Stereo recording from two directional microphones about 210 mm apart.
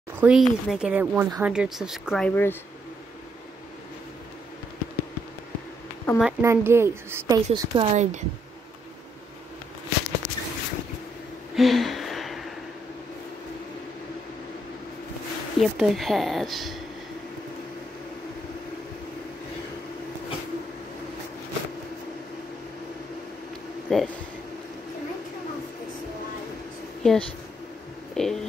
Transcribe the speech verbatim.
Please make it at one hundred subscribers. I'm at ninety-eight, so stay subscribed. Yep, it has. This. Can I turn off this light? Yes. Is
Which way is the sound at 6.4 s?
10° right (ahead or behind).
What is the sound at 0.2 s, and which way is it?
Speech, centre (ahead or behind).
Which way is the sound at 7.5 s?
25° right (ahead or behind).